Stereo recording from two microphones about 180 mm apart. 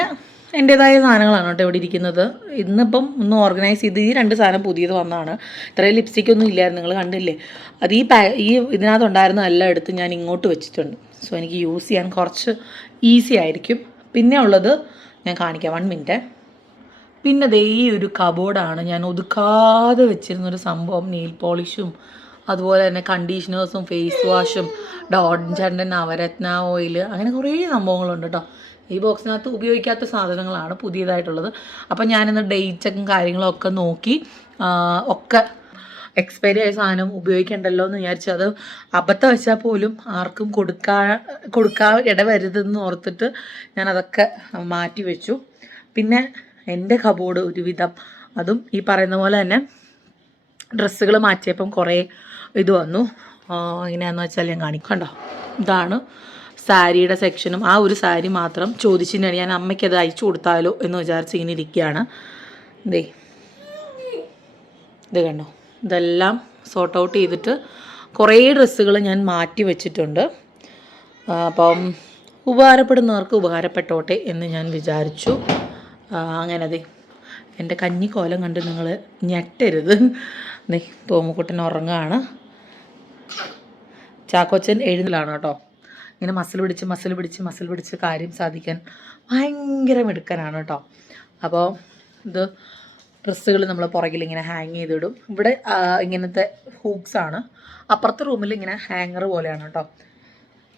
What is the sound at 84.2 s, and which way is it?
Speech, 5° left (ahead or behind).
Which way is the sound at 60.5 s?
Centre (ahead or behind).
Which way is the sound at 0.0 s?
5° left (ahead or behind).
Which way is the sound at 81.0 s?
5° left (ahead or behind).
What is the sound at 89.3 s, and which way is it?
Speech, centre (ahead or behind).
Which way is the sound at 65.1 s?
Centre (ahead or behind).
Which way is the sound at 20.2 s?
5° right (ahead or behind).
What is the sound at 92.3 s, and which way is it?
Speech, 25° left (ahead or behind).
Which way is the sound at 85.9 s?
15° left (ahead or behind).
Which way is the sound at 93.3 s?
40° left (ahead or behind).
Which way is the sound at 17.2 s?
10° right (ahead or behind).